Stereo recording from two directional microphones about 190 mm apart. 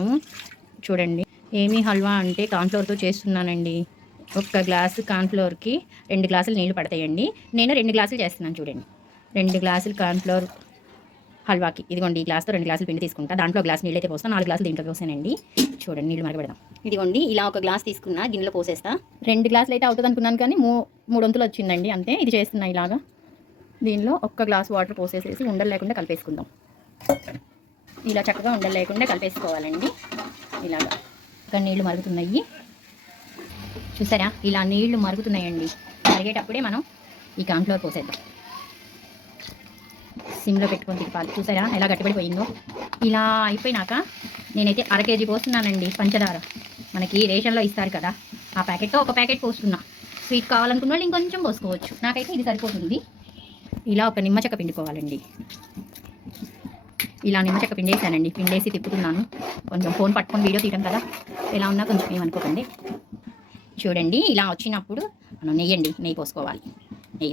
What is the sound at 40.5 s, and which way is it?
Speech, 15° left (ahead or behind).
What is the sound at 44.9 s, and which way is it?
A woman's voice, 10° left (ahead or behind).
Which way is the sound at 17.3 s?
10° left (ahead or behind).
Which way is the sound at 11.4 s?
10° left (ahead or behind).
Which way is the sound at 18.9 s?
25° left (ahead or behind).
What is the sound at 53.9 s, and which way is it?
Speech, centre (ahead or behind).